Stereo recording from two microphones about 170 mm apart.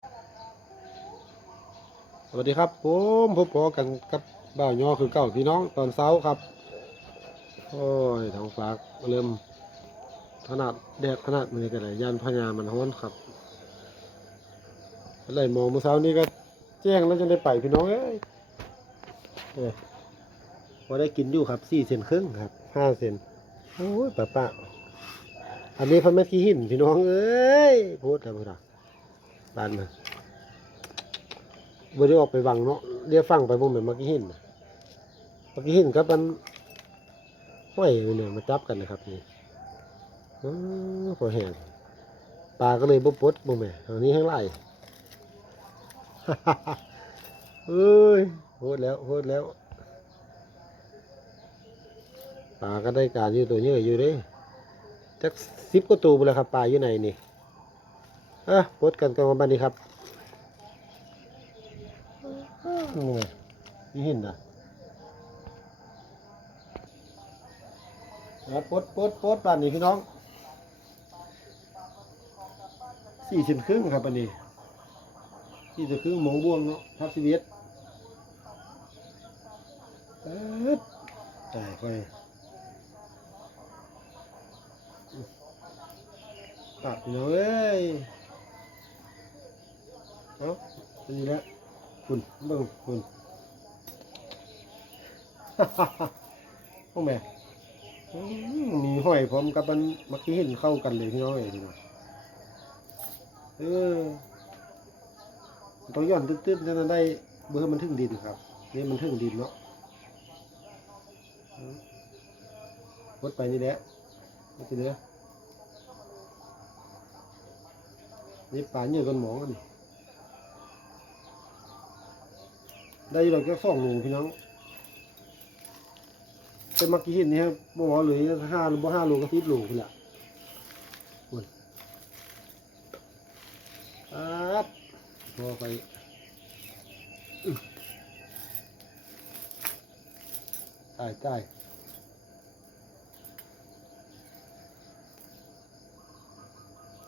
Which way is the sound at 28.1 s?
25° left (ahead or behind).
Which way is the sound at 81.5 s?
50° left (ahead or behind).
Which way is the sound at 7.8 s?
20° left (ahead or behind).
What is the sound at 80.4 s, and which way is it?
Chicken, 45° left (ahead or behind).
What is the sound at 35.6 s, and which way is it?
Speech, 35° left (ahead or behind).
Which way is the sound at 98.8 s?
40° left (ahead or behind).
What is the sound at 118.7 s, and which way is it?
Speech, 40° left (ahead or behind).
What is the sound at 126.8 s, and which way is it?
Speech, 40° left (ahead or behind).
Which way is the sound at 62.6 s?
25° left (ahead or behind).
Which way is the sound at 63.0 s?
30° left (ahead or behind).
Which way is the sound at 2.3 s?
30° left (ahead or behind).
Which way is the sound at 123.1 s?
40° left (ahead or behind).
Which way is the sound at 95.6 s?
40° left (ahead or behind).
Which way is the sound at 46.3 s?
30° left (ahead or behind).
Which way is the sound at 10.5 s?
15° left (ahead or behind).